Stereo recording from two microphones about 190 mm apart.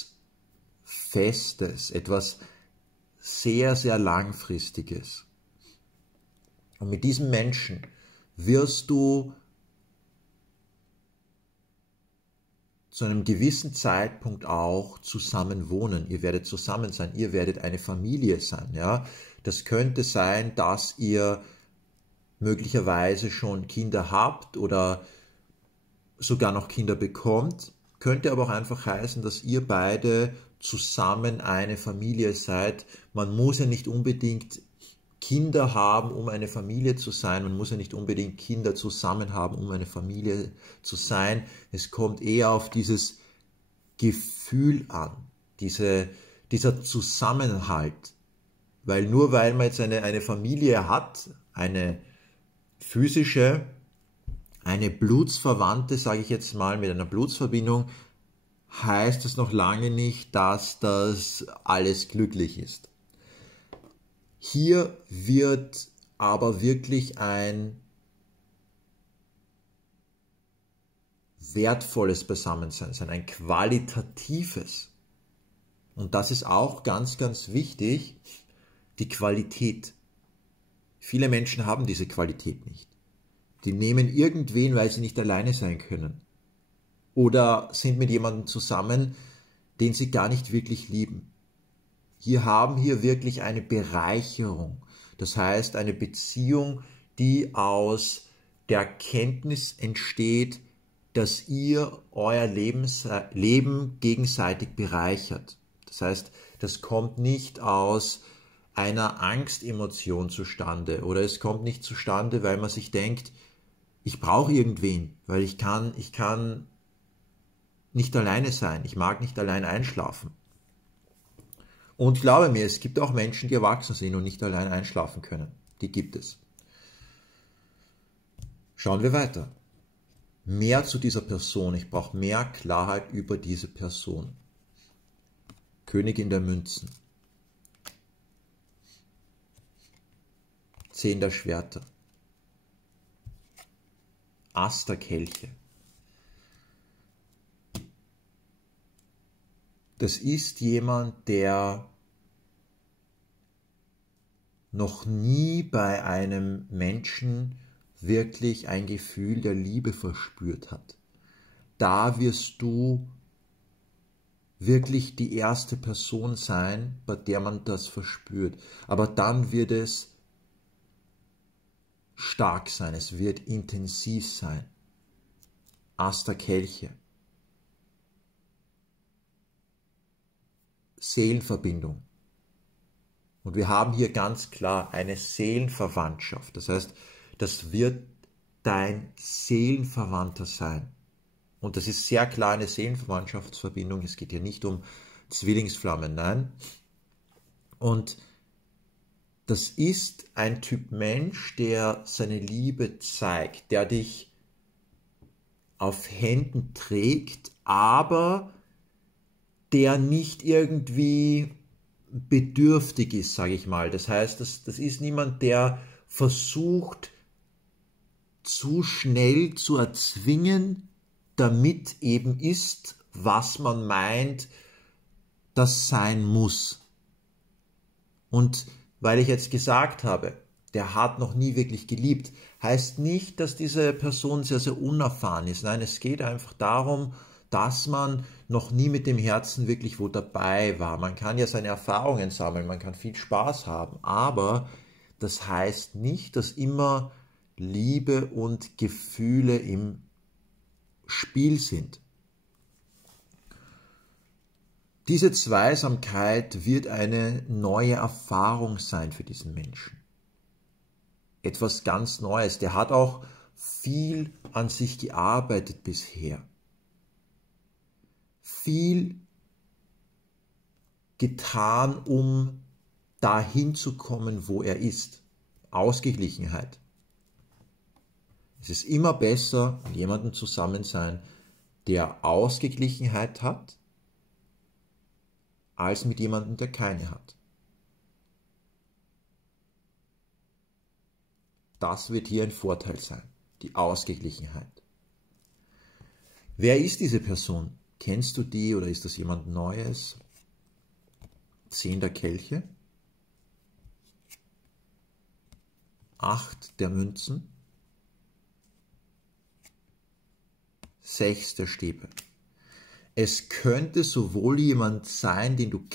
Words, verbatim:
Festes, etwas sehr, sehr Langfristiges. Und mit diesem Menschen wirst du zu einem gewissen Zeitpunkt auch zusammen wohnen. Ihr werdet zusammen sein, ihr werdet eine Familie sein. Ja? Das könnte sein, dass ihr möglicherweise schon Kinder habt oder sogar noch Kinder bekommt. Könnte aber auch einfach heißen, dass ihr beide zusammen eine Familie seid. Man muss ja nicht unbedingt Kinder haben, um eine Familie zu sein. Man muss ja nicht unbedingt Kinder zusammen haben, um eine Familie zu sein. Es kommt eher auf dieses Gefühl an, diese, dieser Zusammenhalt. Weil nur weil man jetzt eine, eine Familie hat, eine physische, eine Blutsverwandte, sage ich jetzt mal, mit einer Blutsverbindung, heißt das noch lange nicht, dass das alles glücklich ist. Hier wird aber wirklich ein wertvolles Beisammensein sein, ein qualitatives. Und das ist auch ganz, ganz wichtig, die Qualität. Viele Menschen haben diese Qualität nicht. Die nehmen irgendwen, weil sie nicht alleine sein können. Oder sind mit jemandem zusammen, den sie gar nicht wirklich lieben. Hier haben hier wirklich eine Bereicherung. Das heißt, eine Beziehung, die aus der Erkenntnis entsteht, dass ihr euer Lebens, Leben gegenseitig bereichert. Das heißt, das kommt nicht aus einer Angstemotion zustande oder es kommt nicht zustande, weil man sich denkt, ich brauche irgendwen, weil ich kann, ich kann nicht alleine sein, ich mag nicht allein einschlafen. Und glaube mir, es gibt auch Menschen, die erwachsen sind und nicht allein einschlafen können. Die gibt es. Schauen wir weiter. Mehr zu dieser Person. Ich brauche mehr Klarheit über diese Person. Königin der Münzen. Zehn der Schwerter. Ass der Kelche. Das ist jemand, der noch nie bei einem Menschen wirklich ein Gefühl der Liebe verspürt hat. Da wirst du wirklich die erste Person sein, bei der man das verspürt. Aber dann wird es stark sein, es wird intensiv sein. Ass der Kelche. Seelenverbindung. Und wir haben hier ganz klar eine Seelenverwandtschaft. Das heißt, das wird dein Seelenverwandter sein. Und das ist sehr klar eine Seelenverwandtschaftsverbindung. Es geht hier nicht um Zwillingsflammen, nein. Und das ist ein Typ Mensch, der seine Liebe zeigt, der dich auf Händen trägt, aber der nicht irgendwie bedürftig ist, sage ich mal. Das heißt, das, das ist niemand, der versucht, zu schnell zu erzwingen, damit eben ist, was man meint, das sein muss. Und weil ich jetzt gesagt habe, der hat noch nie wirklich geliebt, heißt nicht, dass diese Person sehr, sehr unerfahren ist. Nein, es geht einfach darum, dass man noch nie mit dem Herzen wirklich wo dabei war. Man kann ja seine Erfahrungen sammeln, man kann viel Spaß haben, aber das heißt nicht, dass immer Liebe und Gefühle im Spiel sind. Diese Zweisamkeit wird eine neue Erfahrung sein für diesen Menschen. Etwas ganz Neues. Der hat auch viel an sich gearbeitet bisher. Viel getan, um dahin zu kommen, wo er ist. Ausgeglichenheit. Es ist immer besser, mit jemandem zusammen sein, der Ausgeglichenheit hat, als mit jemandem, der keine hat. Das wird hier ein Vorteil sein, die Ausgeglichenheit. Wer ist diese Person? Kennst du die oder ist das jemand Neues? Zehn der Kelche. Acht der Münzen. Sechs der Stäbe. Es könnte sowohl jemand sein, den du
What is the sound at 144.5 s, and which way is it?
Speech, 15° left (ahead or behind).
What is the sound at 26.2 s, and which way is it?
Speech, 15° left (ahead or behind).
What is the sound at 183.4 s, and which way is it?
Speech, 25° left (ahead or behind).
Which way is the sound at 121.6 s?
20° left (ahead or behind).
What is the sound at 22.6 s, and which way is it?
Speech, 20° left (ahead or behind).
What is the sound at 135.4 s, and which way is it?
Speech, 25° left (ahead or behind).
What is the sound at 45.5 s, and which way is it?
Speech, 15° left (ahead or behind).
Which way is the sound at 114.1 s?
20° left (ahead or behind).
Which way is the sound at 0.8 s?
20° left (ahead or behind).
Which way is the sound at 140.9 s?
20° left (ahead or behind).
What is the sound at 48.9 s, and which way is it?
Speech, 20° left (ahead or behind).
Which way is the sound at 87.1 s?
25° left (ahead or behind).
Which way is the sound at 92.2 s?
20° left (ahead or behind).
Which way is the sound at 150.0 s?
20° left (ahead or behind).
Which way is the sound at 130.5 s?
20° left (ahead or behind).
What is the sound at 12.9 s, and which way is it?
Speech, 20° left (ahead or behind).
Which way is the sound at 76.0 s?
15° left (ahead or behind).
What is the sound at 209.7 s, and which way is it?
Speech, 10° left (ahead or behind).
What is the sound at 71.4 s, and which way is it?
Speech, 20° left (ahead or behind).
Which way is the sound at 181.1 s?
20° left (ahead or behind).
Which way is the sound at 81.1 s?
15° left (ahead or behind).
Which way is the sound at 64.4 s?
25° left (ahead or behind).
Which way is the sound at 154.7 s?
20° left (ahead or behind).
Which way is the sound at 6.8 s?
20° left (ahead or behind).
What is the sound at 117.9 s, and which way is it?
Speech, 15° left (ahead or behind).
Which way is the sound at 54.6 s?
20° left (ahead or behind).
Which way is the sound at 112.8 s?
15° left (ahead or behind).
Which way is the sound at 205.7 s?
15° left (ahead or behind).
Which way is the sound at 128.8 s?
15° left (ahead or behind).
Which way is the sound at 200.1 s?
15° left (ahead or behind).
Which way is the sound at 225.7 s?
20° left (ahead or behind).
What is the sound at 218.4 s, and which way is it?
Speech, 20° left (ahead or behind).